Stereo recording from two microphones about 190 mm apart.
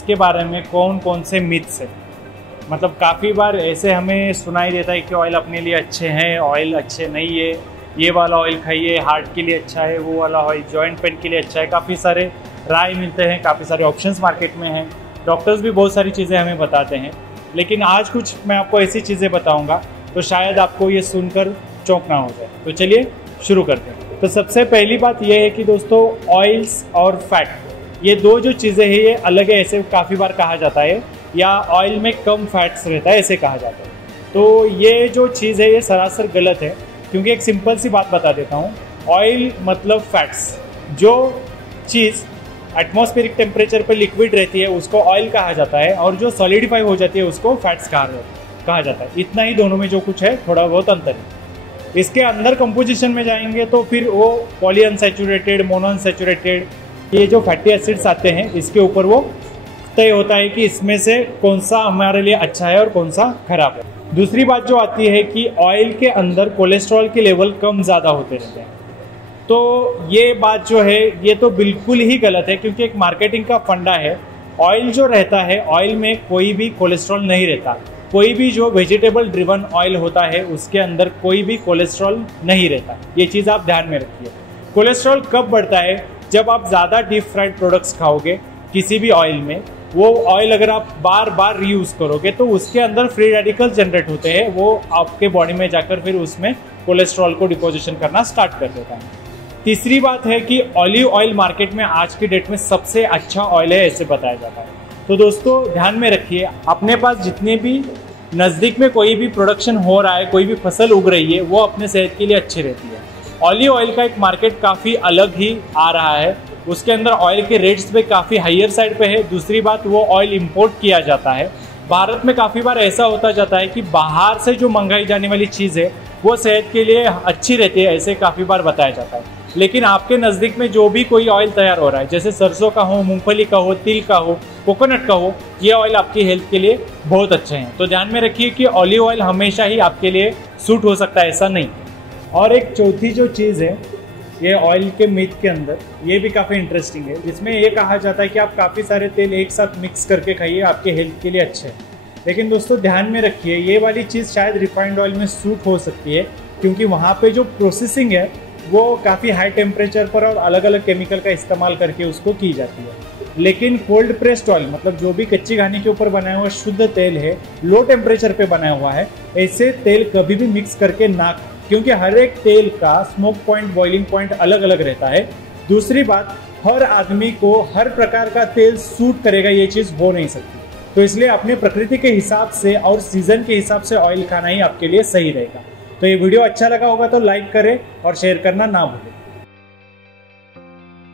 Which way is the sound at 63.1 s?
40° left (ahead or behind).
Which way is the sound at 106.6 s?
20° left (ahead or behind).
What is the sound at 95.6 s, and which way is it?
Speech, 40° left (ahead or behind).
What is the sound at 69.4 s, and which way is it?
A man's voice, 45° left (ahead or behind).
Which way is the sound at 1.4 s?
40° left (ahead or behind).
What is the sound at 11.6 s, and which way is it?
Speech, 10° left (ahead or behind).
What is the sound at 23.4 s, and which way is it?
Speech, 45° left (ahead or behind).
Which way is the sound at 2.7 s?
35° left (ahead or behind).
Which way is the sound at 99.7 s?
40° left (ahead or behind).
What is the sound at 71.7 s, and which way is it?
A man's voice, 45° left (ahead or behind).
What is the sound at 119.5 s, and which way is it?
Speech, 35° left (ahead or behind).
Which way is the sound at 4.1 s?
35° left (ahead or behind).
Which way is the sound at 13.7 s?
25° left (ahead or behind).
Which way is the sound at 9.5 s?
20° right (ahead or behind).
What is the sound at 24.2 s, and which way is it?
A man's voice, 45° left (ahead or behind).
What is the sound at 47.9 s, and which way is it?
A man's voice, 40° left (ahead or behind).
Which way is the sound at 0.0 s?
30° left (ahead or behind).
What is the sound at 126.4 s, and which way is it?
Speech, 30° left (ahead or behind).